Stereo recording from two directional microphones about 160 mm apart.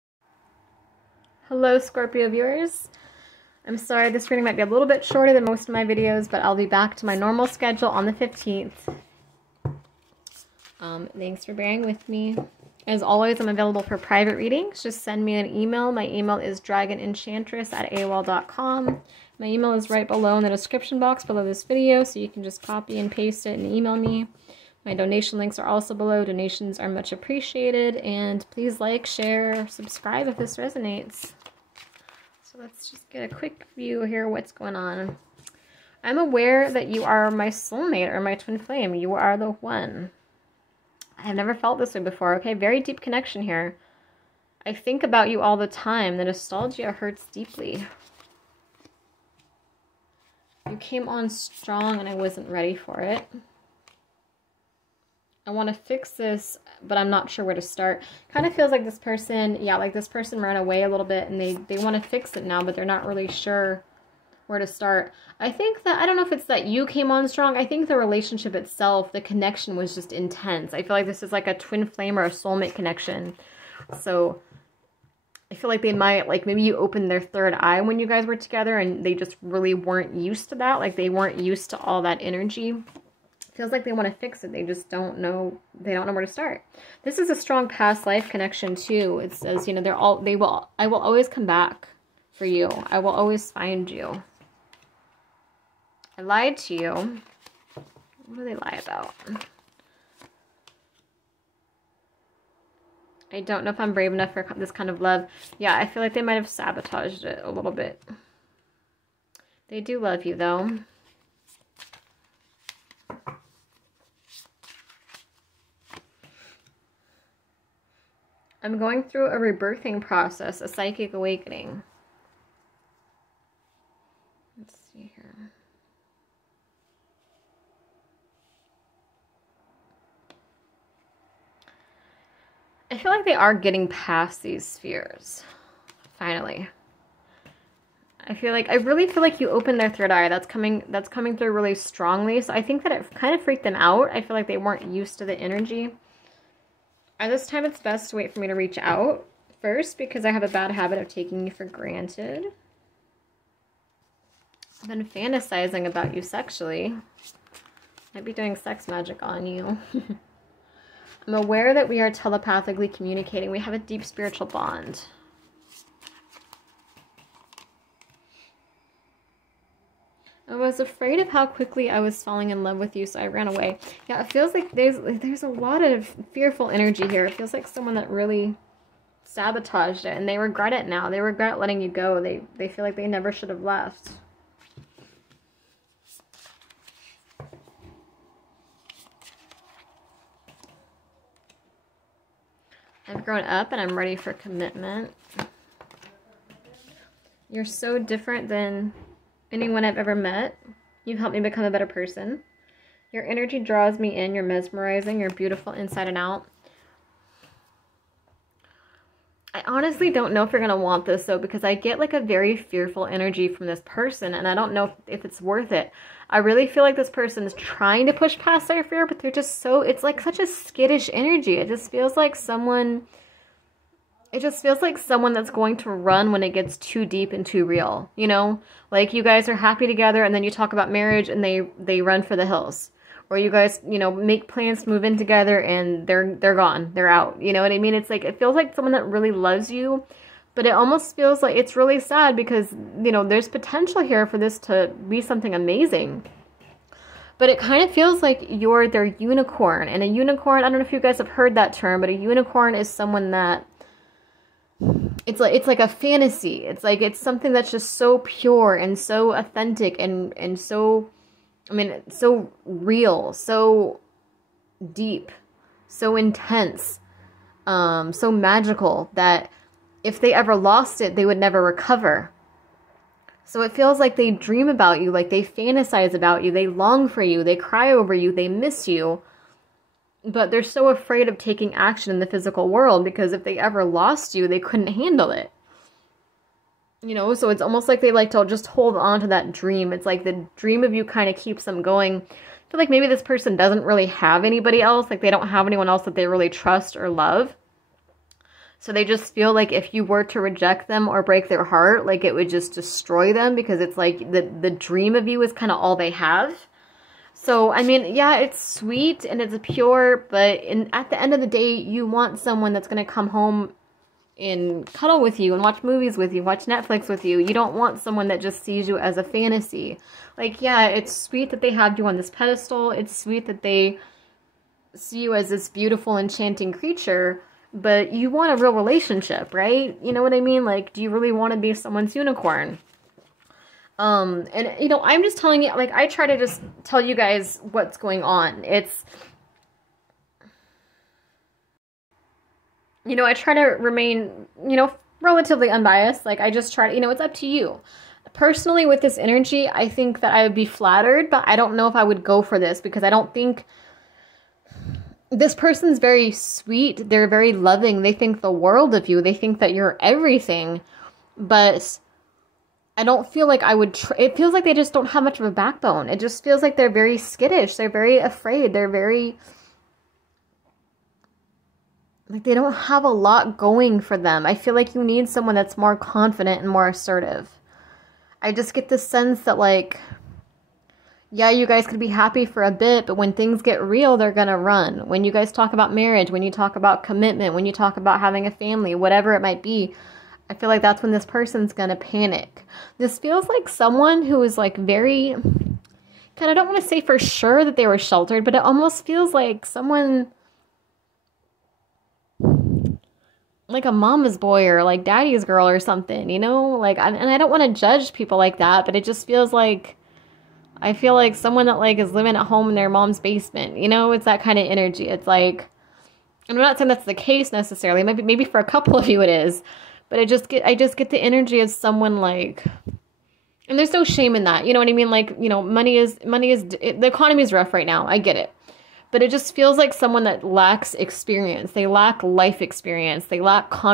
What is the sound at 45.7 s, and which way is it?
A woman's voice, 5° left (ahead or behind).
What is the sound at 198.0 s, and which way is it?
Speech, centre (ahead or behind).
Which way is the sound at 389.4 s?
25° right (ahead or behind).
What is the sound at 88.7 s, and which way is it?
Speech, 30° right (ahead or behind).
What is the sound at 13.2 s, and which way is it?
Speech, centre (ahead or behind).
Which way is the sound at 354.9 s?
25° right (ahead or behind).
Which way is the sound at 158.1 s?
5° left (ahead or behind).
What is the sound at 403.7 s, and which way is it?
Speech, 35° right (ahead or behind).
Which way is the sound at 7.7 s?
15° right (ahead or behind).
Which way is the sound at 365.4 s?
25° right (ahead or behind).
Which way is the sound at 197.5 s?
20° left (ahead or behind).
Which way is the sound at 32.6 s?
5° left (ahead or behind).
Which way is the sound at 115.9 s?
Centre (ahead or behind).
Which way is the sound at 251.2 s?
15° right (ahead or behind).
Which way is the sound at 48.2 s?
5° left (ahead or behind).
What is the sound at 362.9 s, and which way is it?
A woman's voice, 30° right (ahead or behind).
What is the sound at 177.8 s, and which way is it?
Speech, 35° right (ahead or behind).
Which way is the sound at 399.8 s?
20° right (ahead or behind).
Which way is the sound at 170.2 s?
25° right (ahead or behind).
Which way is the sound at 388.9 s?
10° right (ahead or behind).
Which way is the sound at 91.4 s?
30° right (ahead or behind).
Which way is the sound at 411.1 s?
40° right (ahead or behind).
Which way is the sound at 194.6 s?
10° left (ahead or behind).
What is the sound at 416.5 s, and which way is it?
Speech, 40° right (ahead or behind).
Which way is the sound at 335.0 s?
45° right (ahead or behind).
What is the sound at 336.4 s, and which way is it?
A woman's voice, 15° left (ahead or behind).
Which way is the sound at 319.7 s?
20° right (ahead or behind).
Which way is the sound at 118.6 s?
10° left (ahead or behind).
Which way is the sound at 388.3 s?
20° right (ahead or behind).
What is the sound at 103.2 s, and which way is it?
A woman's voice, 5° right (ahead or behind).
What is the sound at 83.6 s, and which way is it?
Speech, 15° left (ahead or behind).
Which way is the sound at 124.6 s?
Centre (ahead or behind).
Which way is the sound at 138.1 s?
10° right (ahead or behind).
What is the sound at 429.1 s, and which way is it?
Speech, 40° right (ahead or behind).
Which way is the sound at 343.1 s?
Centre (ahead or behind).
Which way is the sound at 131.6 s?
5° right (ahead or behind).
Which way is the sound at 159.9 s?
40° left (ahead or behind).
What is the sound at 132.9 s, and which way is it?
A woman's voice, centre (ahead or behind).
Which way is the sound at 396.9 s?
55° right (ahead or behind).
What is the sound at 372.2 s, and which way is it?
Speech, 25° right (ahead or behind).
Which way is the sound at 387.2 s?
35° right (ahead or behind).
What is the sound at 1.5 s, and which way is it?
A woman's voice, centre (ahead or behind).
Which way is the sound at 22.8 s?
35° right (ahead or behind).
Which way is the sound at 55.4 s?
35° left (ahead or behind).